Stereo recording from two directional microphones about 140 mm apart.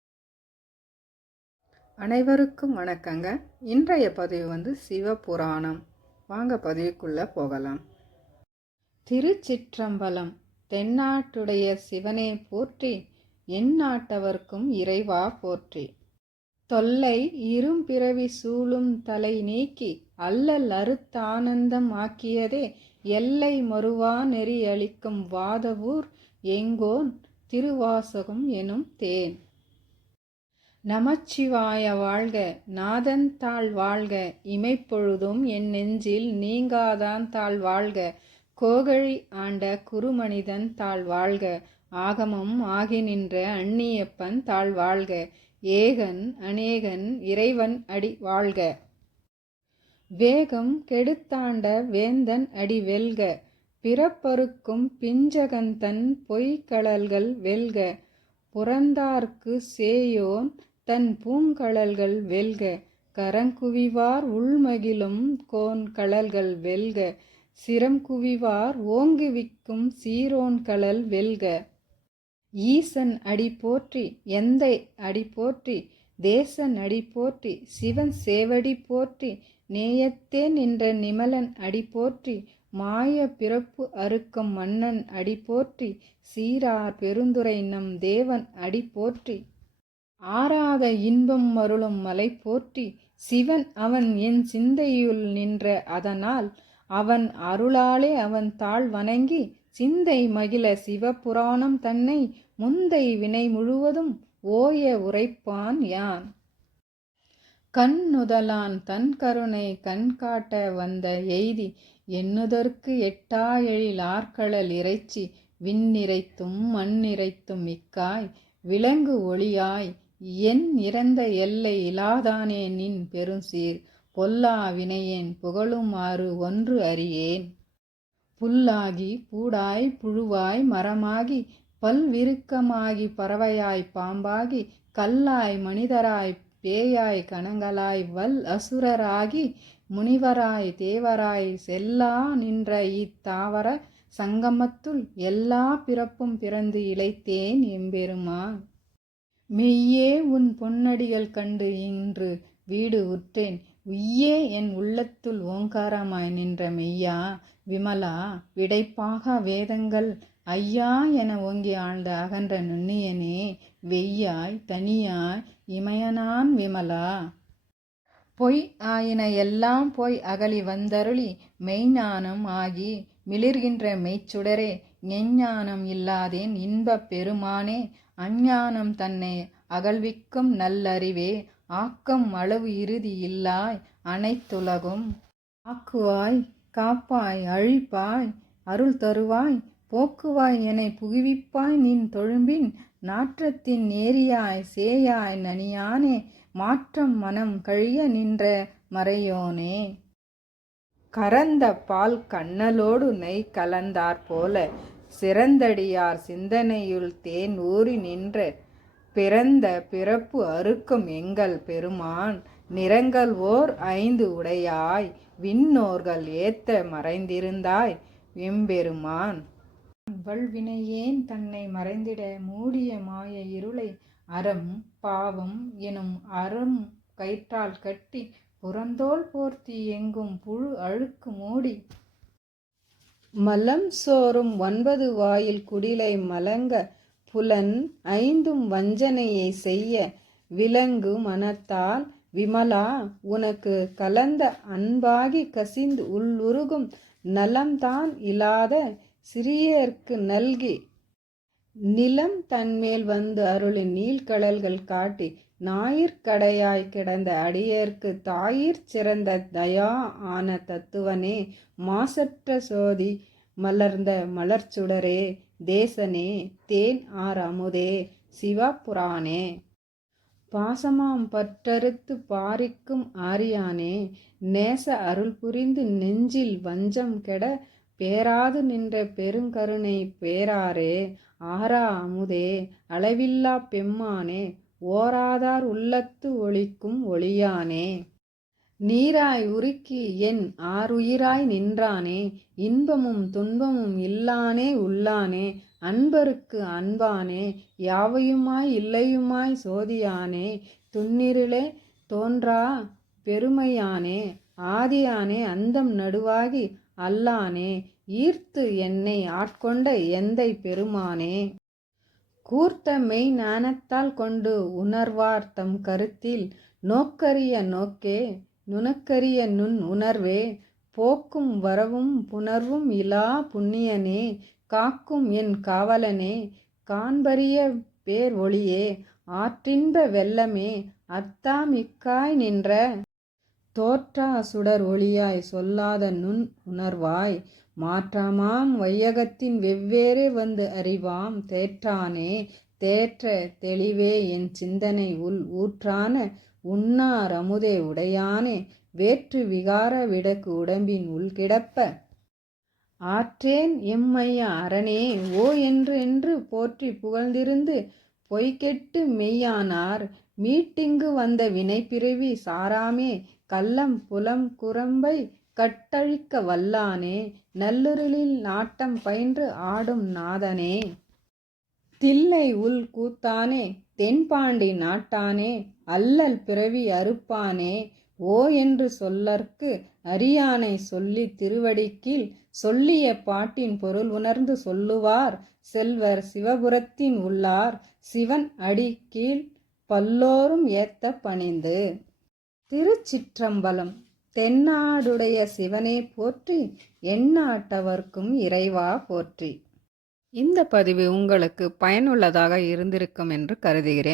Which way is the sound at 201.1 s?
5° right (ahead or behind).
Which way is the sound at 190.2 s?
20° right (ahead or behind).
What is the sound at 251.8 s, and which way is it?
A woman's voice, 25° right (ahead or behind).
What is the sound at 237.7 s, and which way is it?
A woman's voice, 25° right (ahead or behind).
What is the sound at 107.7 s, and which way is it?
Speech, 30° right (ahead or behind).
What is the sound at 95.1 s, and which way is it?
Speech, 30° right (ahead or behind).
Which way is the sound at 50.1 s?
30° right (ahead or behind).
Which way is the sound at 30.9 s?
35° right (ahead or behind).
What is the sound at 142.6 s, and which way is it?
Speech, 30° right (ahead or behind).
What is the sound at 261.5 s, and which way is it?
A woman's voice, 25° right (ahead or behind).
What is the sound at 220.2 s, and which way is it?
A woman's voice, 35° right (ahead or behind).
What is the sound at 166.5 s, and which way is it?
Speech, 25° right (ahead or behind).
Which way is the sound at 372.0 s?
25° right (ahead or behind).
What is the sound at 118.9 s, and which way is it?
Speech, 25° right (ahead or behind).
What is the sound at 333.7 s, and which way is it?
Speech, 20° right (ahead or behind).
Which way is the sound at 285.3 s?
30° right (ahead or behind).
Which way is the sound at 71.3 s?
30° right (ahead or behind).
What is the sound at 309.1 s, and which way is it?
Speech, 30° right (ahead or behind).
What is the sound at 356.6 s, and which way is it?
Speech, 25° right (ahead or behind).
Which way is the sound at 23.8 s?
30° right (ahead or behind).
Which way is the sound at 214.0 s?
Centre (ahead or behind).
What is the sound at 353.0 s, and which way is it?
Speech, 20° right (ahead or behind).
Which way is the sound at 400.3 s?
55° right (ahead or behind).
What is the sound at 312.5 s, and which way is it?
Speech, 20° right (ahead or behind).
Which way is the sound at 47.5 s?
35° right (ahead or behind).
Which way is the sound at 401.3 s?
65° right (ahead or behind).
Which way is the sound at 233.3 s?
25° right (ahead or behind).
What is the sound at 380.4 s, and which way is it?
Speech, 25° right (ahead or behind).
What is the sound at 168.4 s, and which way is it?
Speech, 20° right (ahead or behind).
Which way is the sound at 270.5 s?
25° right (ahead or behind).